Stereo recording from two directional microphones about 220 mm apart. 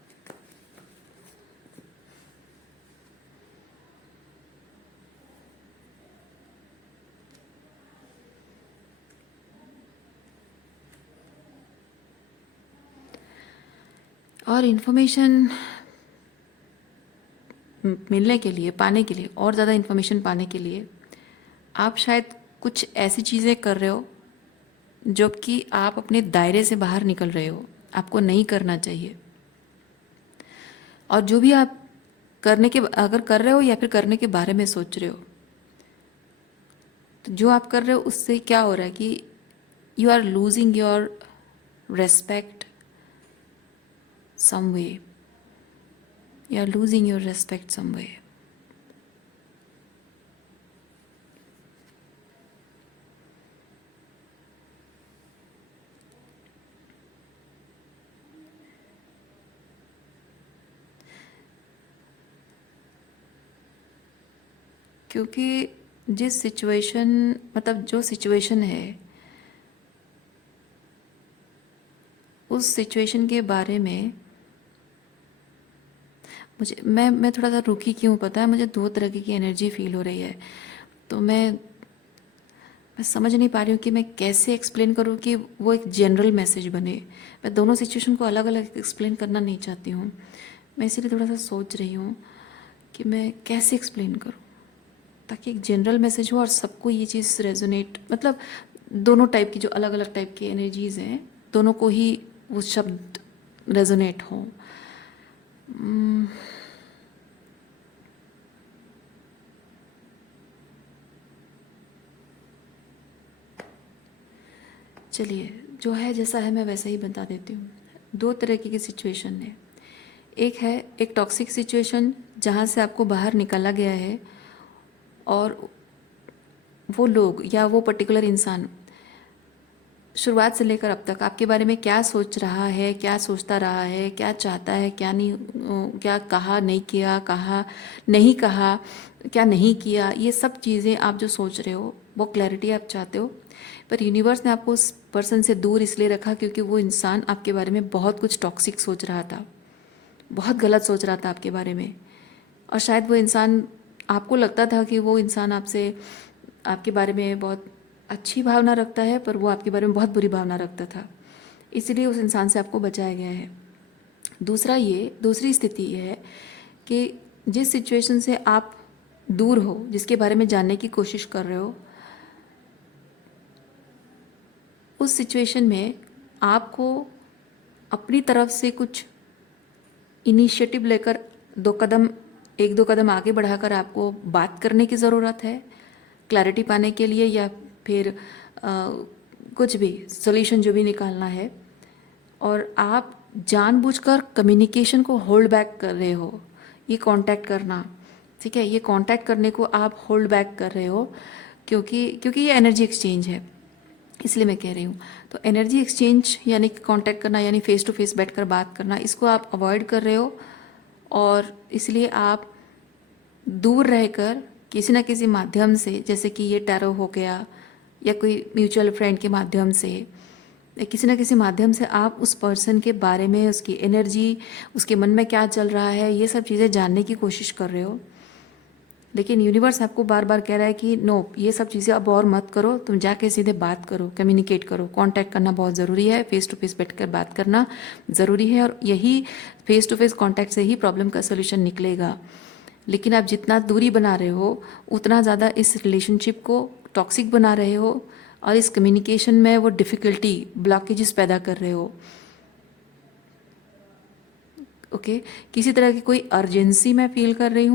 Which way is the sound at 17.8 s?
55° left (ahead or behind).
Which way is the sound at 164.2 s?
50° left (ahead or behind).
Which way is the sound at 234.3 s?
55° left (ahead or behind).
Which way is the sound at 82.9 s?
50° left (ahead or behind).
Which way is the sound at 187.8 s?
50° left (ahead or behind).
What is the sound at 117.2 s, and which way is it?
A woman's voice, 50° left (ahead or behind).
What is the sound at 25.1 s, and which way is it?
A woman's voice, 50° left (ahead or behind).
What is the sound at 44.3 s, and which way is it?
A woman's voice, 50° left (ahead or behind).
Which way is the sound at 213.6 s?
50° left (ahead or behind).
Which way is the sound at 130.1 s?
50° left (ahead or behind).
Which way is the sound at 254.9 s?
50° left (ahead or behind).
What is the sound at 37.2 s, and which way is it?
A woman's voice, 55° left (ahead or behind).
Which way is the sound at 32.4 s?
55° left (ahead or behind).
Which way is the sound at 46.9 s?
55° left (ahead or behind).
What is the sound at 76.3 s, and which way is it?
A woman's voice, 50° left (ahead or behind).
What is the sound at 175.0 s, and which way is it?
A woman's voice, 50° left (ahead or behind).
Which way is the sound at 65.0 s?
50° left (ahead or behind).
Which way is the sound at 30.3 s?
55° left (ahead or behind).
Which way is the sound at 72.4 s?
50° left (ahead or behind).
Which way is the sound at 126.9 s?
50° left (ahead or behind).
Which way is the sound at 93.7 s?
55° left (ahead or behind).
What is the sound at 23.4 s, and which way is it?
A woman's voice, 55° left (ahead or behind).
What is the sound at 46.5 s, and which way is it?
A woman's voice, 55° left (ahead or behind).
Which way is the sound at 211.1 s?
55° left (ahead or behind).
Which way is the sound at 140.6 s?
55° left (ahead or behind).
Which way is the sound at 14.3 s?
55° left (ahead or behind).